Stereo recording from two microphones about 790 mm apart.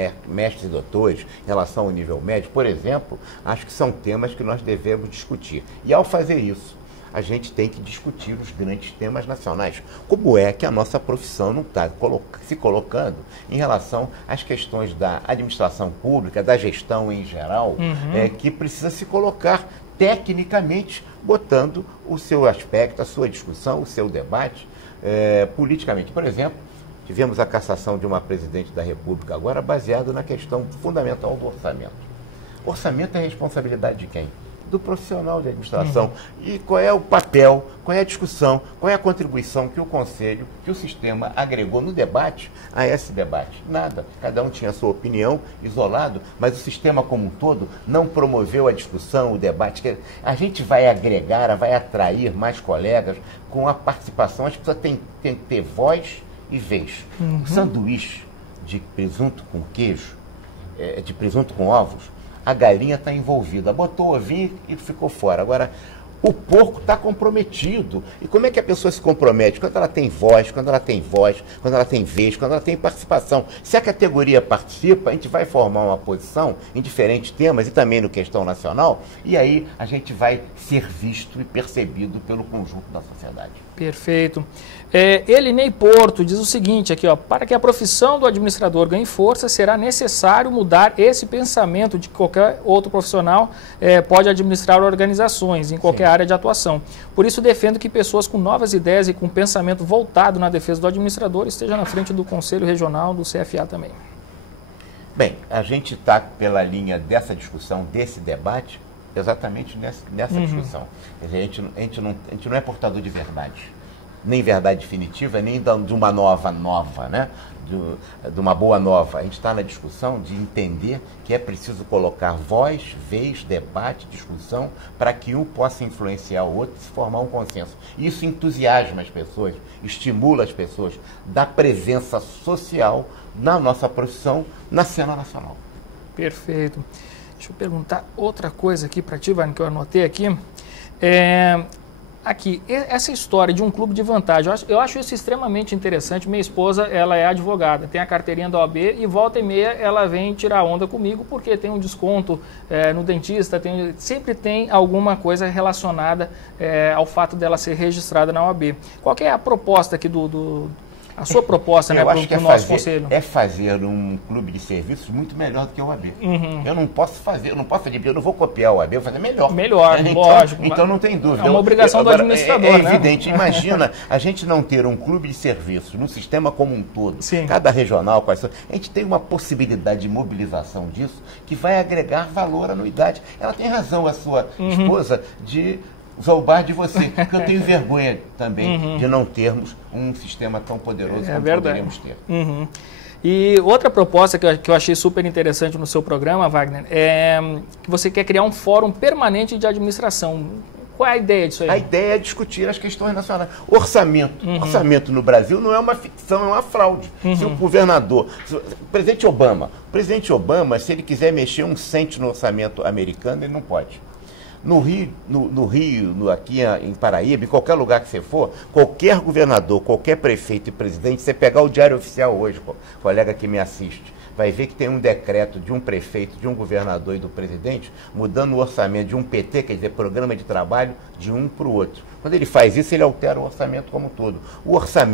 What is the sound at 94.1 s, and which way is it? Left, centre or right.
Speech, left.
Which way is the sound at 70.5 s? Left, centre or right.
Right.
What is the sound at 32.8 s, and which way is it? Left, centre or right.
A man's voice, right.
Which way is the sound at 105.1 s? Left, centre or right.
Right.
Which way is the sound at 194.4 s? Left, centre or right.
Left.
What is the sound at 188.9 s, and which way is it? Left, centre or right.
Speech, right.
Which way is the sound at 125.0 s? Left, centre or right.
Right.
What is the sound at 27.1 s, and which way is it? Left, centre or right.
A man's voice, right.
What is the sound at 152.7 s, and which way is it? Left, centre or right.
Speech, left.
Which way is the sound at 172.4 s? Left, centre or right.
Right.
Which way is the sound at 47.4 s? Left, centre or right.
Right.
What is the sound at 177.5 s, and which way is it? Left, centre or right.
A man's voice, right.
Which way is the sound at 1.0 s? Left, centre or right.
Right.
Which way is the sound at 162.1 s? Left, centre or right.
Right.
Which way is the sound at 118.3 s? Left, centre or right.
Right.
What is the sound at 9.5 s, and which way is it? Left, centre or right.
Speech, right.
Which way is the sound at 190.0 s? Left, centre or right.
Right.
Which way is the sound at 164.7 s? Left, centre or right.
Right.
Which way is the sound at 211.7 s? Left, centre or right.
Right.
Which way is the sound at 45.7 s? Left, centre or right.
Right.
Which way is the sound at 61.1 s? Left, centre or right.
Right.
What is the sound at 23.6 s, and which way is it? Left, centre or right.
A man's voice, right.